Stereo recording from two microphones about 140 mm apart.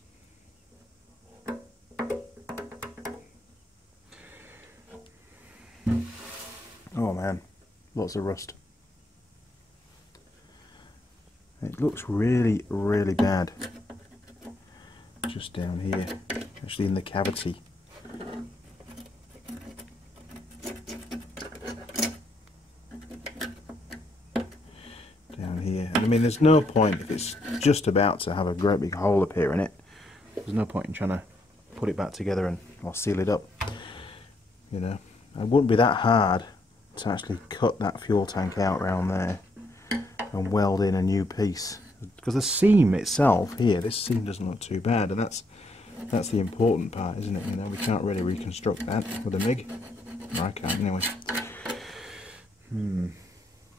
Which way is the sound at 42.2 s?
Centre (ahead or behind).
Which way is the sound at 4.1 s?
15° right (ahead or behind).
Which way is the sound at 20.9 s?
Centre (ahead or behind).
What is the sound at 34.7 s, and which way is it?
Speech, 50° left (ahead or behind).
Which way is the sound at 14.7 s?
30° left (ahead or behind).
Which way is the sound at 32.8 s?
20° left (ahead or behind).